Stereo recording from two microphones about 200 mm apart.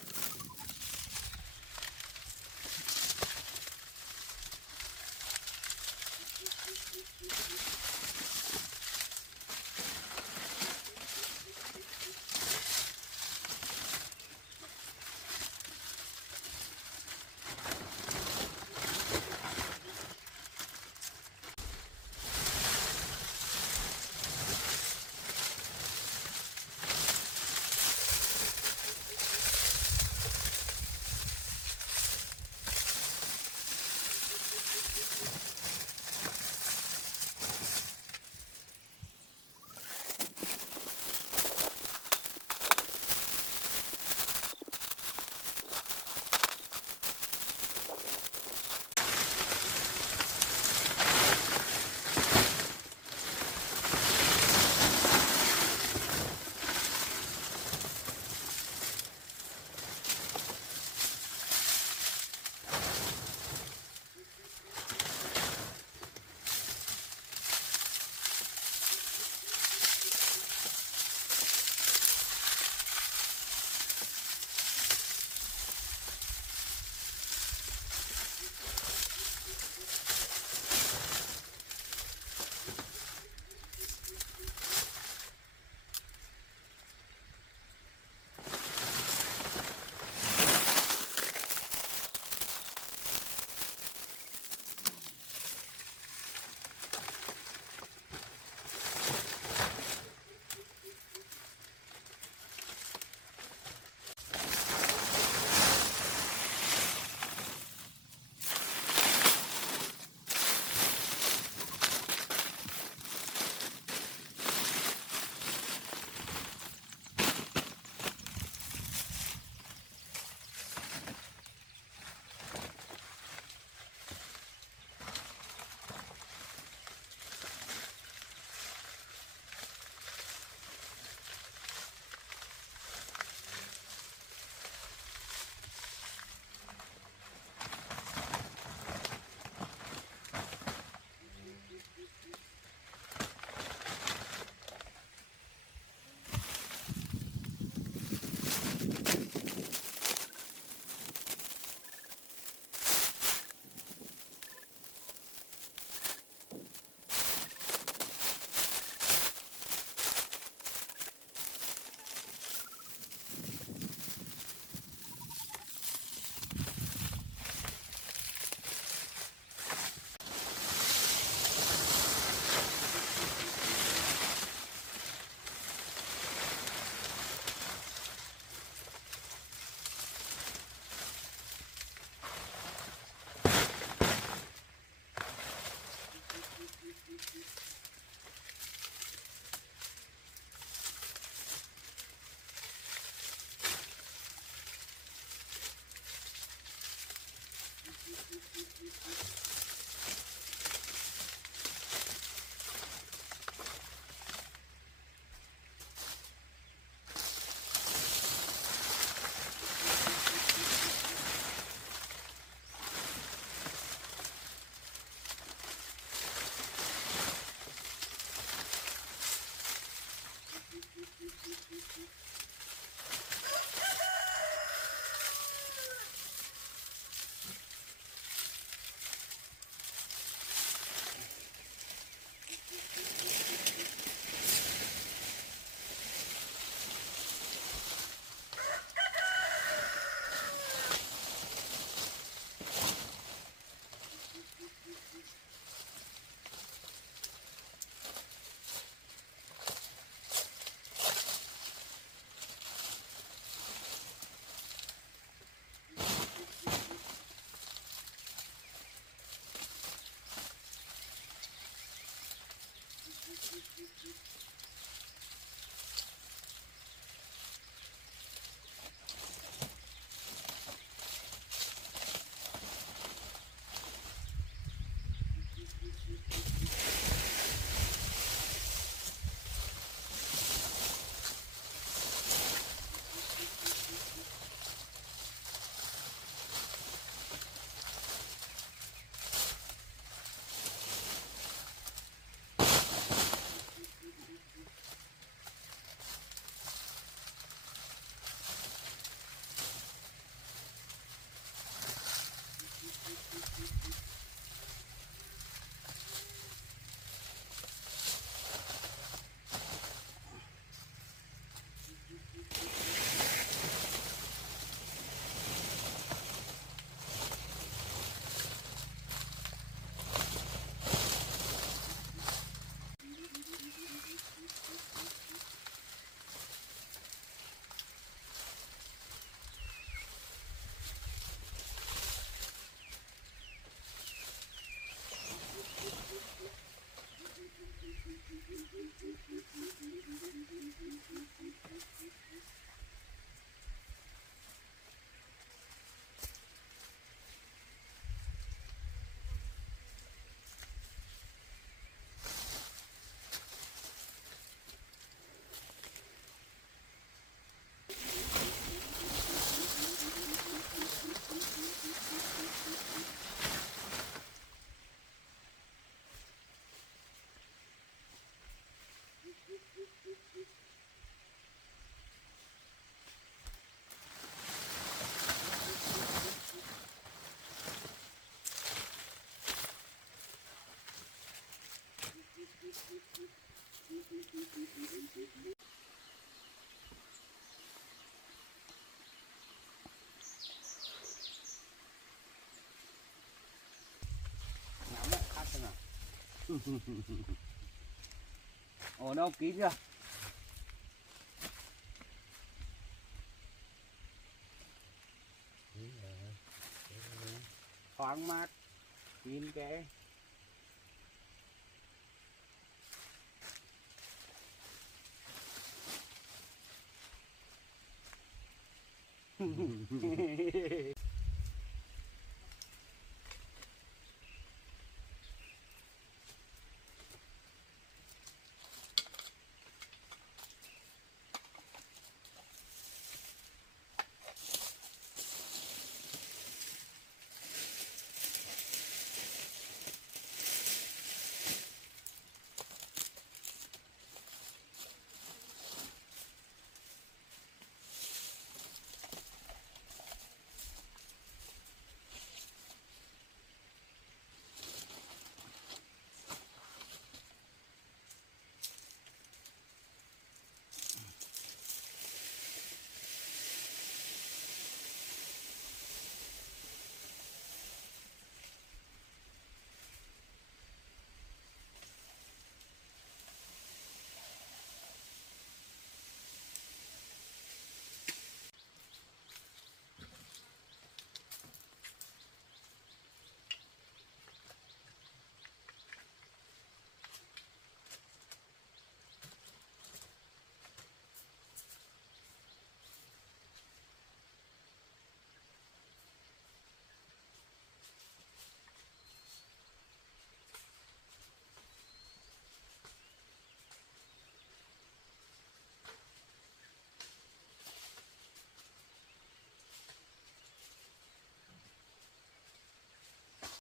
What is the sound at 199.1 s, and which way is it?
Crumpling, centre (ahead or behind).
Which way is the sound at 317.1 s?
30° right (ahead or behind).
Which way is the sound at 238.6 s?
50° right (ahead or behind).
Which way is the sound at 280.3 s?
30° right (ahead or behind).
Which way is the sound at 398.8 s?
10° right (ahead or behind).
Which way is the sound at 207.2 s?
20° right (ahead or behind).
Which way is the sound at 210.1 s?
5° right (ahead or behind).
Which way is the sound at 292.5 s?
25° right (ahead or behind).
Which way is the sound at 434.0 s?
30° right (ahead or behind).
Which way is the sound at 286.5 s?
25° right (ahead or behind).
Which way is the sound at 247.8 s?
25° right (ahead or behind).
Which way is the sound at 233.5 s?
40° right (ahead or behind).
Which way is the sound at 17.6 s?
5° right (ahead or behind).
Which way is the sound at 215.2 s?
Centre (ahead or behind).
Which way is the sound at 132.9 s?
Centre (ahead or behind).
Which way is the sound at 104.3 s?
10° right (ahead or behind).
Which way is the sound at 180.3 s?
Centre (ahead or behind).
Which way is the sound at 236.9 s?
30° right (ahead or behind).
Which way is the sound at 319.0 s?
25° right (ahead or behind).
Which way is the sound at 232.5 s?
40° right (ahead or behind).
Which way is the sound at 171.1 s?
30° right (ahead or behind).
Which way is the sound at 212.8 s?
Centre (ahead or behind).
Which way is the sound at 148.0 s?
Centre (ahead or behind).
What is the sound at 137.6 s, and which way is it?
Horse, 5° left (ahead or behind).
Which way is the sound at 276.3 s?
30° right (ahead or behind).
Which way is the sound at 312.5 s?
35° right (ahead or behind).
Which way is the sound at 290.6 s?
30° right (ahead or behind).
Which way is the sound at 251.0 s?
25° right (ahead or behind).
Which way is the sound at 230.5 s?
5° right (ahead or behind).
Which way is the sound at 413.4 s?
15° right (ahead or behind).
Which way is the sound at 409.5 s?
30° right (ahead or behind).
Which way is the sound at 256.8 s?
30° right (ahead or behind).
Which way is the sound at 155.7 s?
Centre (ahead or behind).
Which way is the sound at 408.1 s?
25° right (ahead or behind).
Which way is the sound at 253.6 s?
25° right (ahead or behind).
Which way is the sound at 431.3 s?
30° right (ahead or behind).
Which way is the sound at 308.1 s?
25° right (ahead or behind).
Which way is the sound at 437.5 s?
40° right (ahead or behind).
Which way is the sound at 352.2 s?
20° right (ahead or behind).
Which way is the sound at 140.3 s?
5° left (ahead or behind).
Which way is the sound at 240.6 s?
30° right (ahead or behind).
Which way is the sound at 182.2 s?
5° left (ahead or behind).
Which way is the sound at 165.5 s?
Centre (ahead or behind).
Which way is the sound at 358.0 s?
30° right (ahead or behind).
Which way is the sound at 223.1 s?
5° right (ahead or behind).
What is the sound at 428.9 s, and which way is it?
Cutlery, 25° right (ahead or behind).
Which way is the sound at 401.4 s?
5° right (ahead or behind).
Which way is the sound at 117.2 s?
Centre (ahead or behind).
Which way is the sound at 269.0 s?
30° right (ahead or behind).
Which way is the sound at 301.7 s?
20° right (ahead or behind).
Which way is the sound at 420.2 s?
10° left (ahead or behind).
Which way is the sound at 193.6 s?
Centre (ahead or behind).